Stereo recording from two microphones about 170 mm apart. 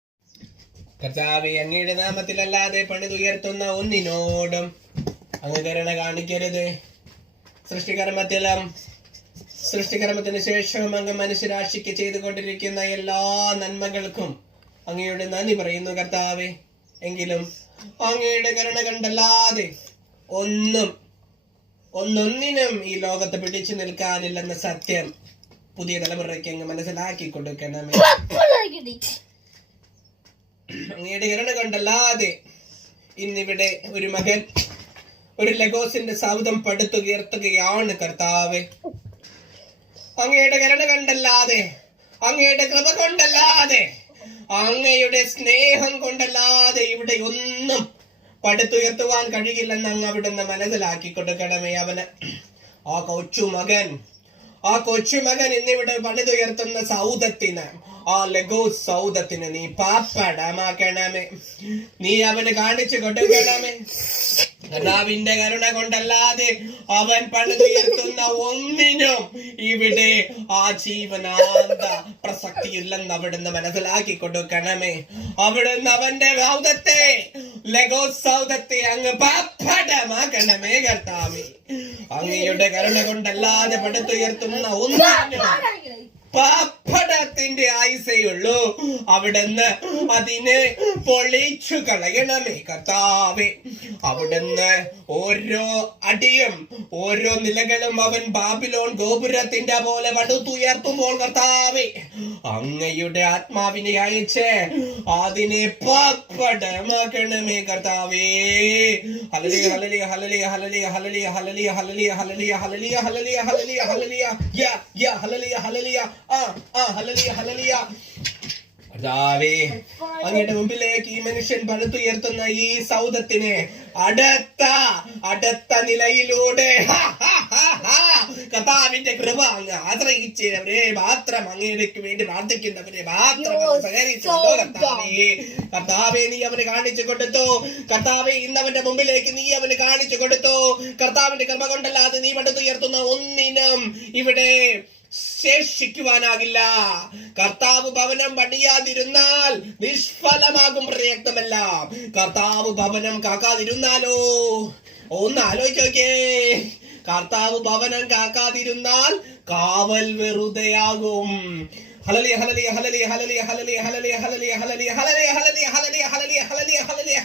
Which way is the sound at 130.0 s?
Centre (ahead or behind).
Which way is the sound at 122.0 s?
40° left (ahead or behind).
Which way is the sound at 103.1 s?
40° left (ahead or behind).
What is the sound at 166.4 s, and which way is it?
Speech, 40° left (ahead or behind).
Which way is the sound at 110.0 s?
40° left (ahead or behind).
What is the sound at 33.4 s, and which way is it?
Speech, 45° left (ahead or behind).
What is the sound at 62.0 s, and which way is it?
A man's voice, 40° left (ahead or behind).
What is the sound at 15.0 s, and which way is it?
Speech, 40° left (ahead or behind).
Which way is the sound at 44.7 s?
45° left (ahead or behind).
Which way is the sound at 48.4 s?
45° left (ahead or behind).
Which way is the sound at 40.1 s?
45° left (ahead or behind).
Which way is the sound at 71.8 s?
40° left (ahead or behind).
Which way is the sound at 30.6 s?
40° left (ahead or behind).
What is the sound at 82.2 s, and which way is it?
Speech, 40° left (ahead or behind).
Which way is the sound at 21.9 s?
40° left (ahead or behind).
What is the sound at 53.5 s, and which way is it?
Speech, 40° left (ahead or behind).